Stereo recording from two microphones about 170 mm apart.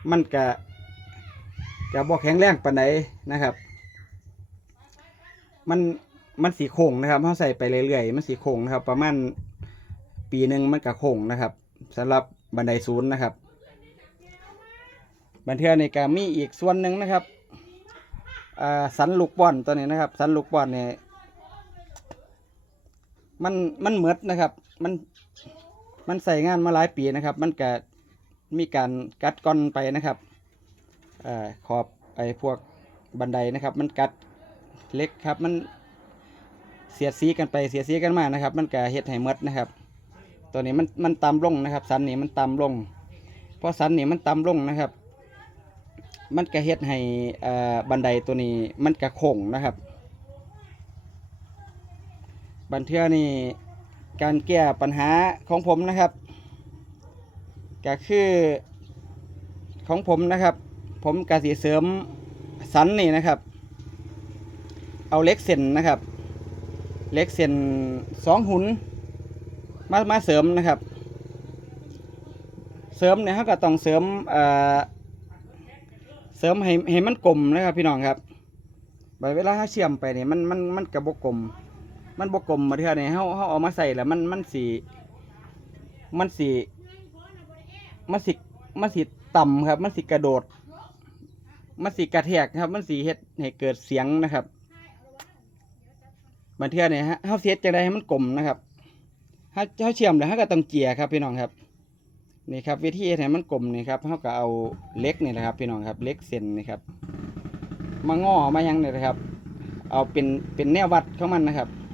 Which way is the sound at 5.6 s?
15° left (ahead or behind).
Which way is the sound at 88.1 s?
15° right (ahead or behind).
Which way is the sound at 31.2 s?
10° right (ahead or behind).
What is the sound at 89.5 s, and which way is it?
Speech, 15° right (ahead or behind).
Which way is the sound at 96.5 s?
5° right (ahead or behind).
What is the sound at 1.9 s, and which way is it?
Speech, 15° left (ahead or behind).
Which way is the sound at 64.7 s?
Centre (ahead or behind).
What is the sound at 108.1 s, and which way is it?
Speech, centre (ahead or behind).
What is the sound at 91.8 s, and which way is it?
Speech, centre (ahead or behind).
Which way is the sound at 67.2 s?
Centre (ahead or behind).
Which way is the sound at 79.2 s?
20° right (ahead or behind).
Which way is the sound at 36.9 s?
Centre (ahead or behind).